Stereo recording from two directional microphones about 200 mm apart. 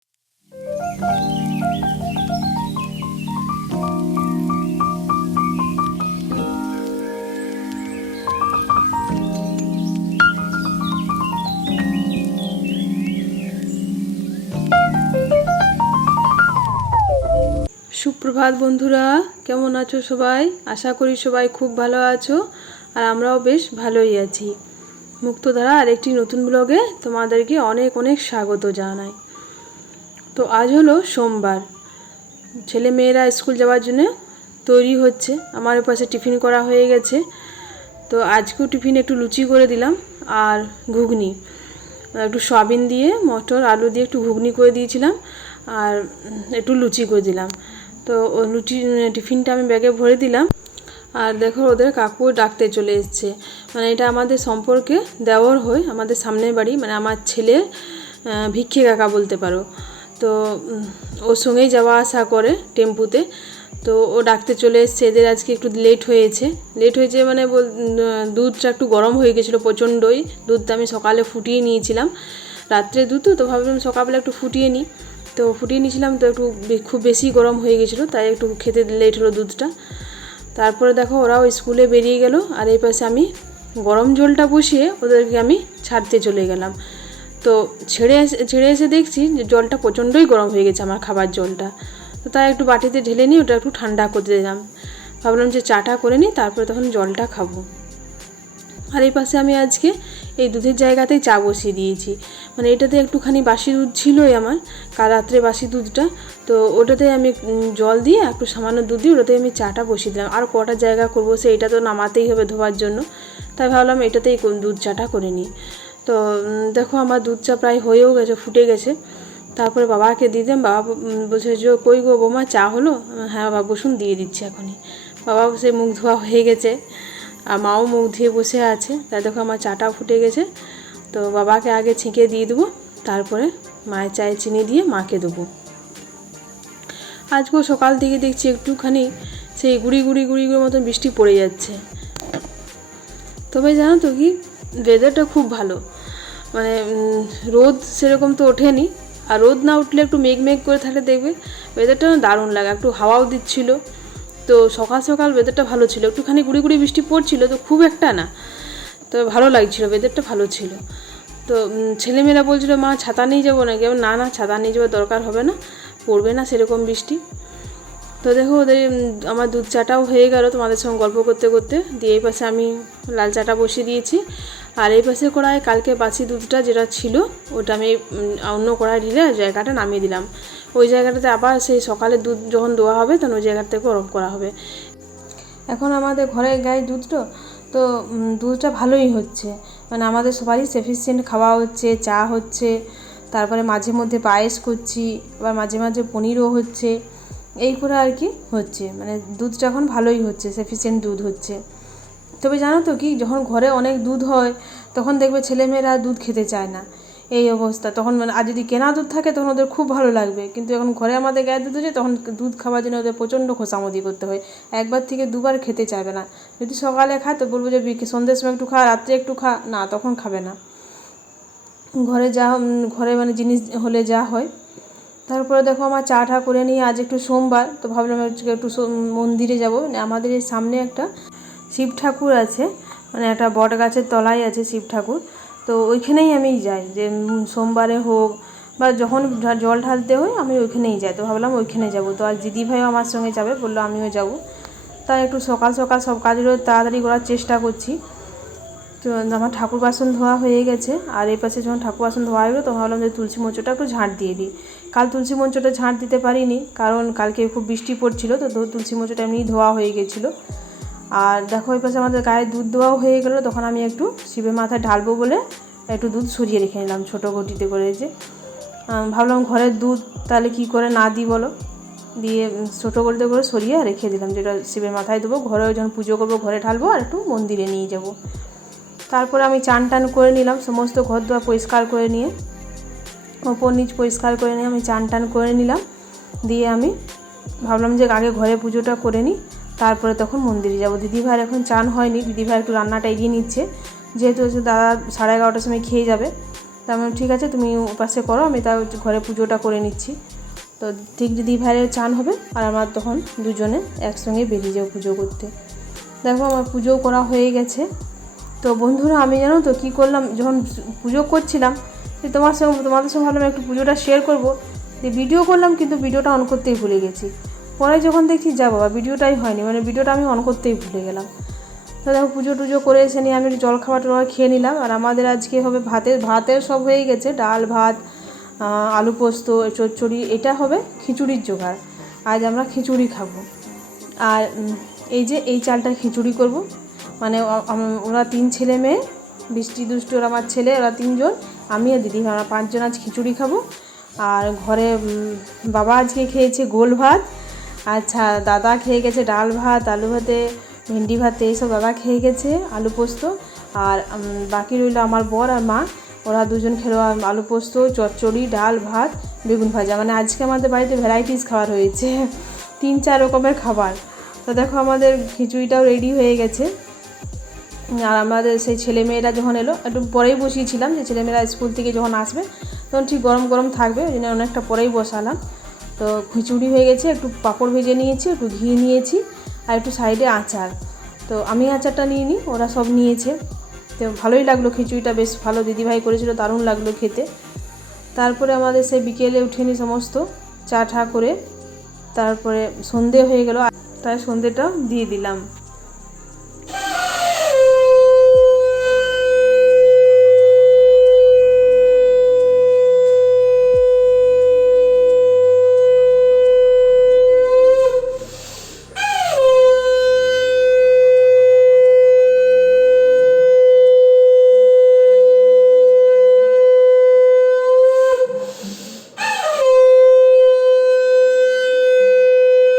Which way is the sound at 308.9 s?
15° left (ahead or behind).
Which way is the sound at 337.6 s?
Centre (ahead or behind).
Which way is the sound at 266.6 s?
Centre (ahead or behind).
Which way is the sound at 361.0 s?
20° left (ahead or behind).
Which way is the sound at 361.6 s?
Centre (ahead or behind).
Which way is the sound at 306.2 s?
Centre (ahead or behind).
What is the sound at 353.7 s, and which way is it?
Speech, 20° left (ahead or behind).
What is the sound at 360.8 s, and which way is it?
Speech, centre (ahead or behind).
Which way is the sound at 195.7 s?
5° left (ahead or behind).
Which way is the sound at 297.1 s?
15° left (ahead or behind).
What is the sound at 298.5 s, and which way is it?
A woman's voice, 10° left (ahead or behind).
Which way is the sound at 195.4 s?
15° left (ahead or behind).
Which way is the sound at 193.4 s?
15° left (ahead or behind).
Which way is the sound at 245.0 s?
15° left (ahead or behind).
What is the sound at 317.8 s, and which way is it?
Speech, 15° left (ahead or behind).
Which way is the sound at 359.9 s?
15° left (ahead or behind).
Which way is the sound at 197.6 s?
20° left (ahead or behind).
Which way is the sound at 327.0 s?
20° left (ahead or behind).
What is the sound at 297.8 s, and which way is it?
A woman's voice, centre (ahead or behind).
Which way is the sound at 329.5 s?
15° left (ahead or behind).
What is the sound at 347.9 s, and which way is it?
A woman's voice, 20° left (ahead or behind).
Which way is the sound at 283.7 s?
10° left (ahead or behind).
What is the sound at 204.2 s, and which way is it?
A woman's voice, centre (ahead or behind).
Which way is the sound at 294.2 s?
15° left (ahead or behind).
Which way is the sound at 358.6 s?
20° left (ahead or behind).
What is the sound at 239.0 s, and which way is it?
Speech, 5° left (ahead or behind).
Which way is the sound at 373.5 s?
20° left (ahead or behind).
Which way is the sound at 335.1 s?
20° left (ahead or behind).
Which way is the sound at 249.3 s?
5° left (ahead or behind).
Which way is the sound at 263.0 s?
15° left (ahead or behind).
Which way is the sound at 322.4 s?
20° left (ahead or behind).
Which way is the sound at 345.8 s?
Centre (ahead or behind).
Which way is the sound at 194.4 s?
Centre (ahead or behind).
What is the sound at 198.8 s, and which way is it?
A woman's voice, 10° left (ahead or behind).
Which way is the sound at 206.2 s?
Centre (ahead or behind).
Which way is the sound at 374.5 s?
Centre (ahead or behind).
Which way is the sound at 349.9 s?
Centre (ahead or behind).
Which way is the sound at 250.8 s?
5° left (ahead or behind).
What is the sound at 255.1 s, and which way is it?
Speech, 10° left (ahead or behind).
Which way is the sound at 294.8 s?
Centre (ahead or behind).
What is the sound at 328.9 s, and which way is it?
A woman's voice, 5° left (ahead or behind).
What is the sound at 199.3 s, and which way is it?
A woman's voice, centre (ahead or behind).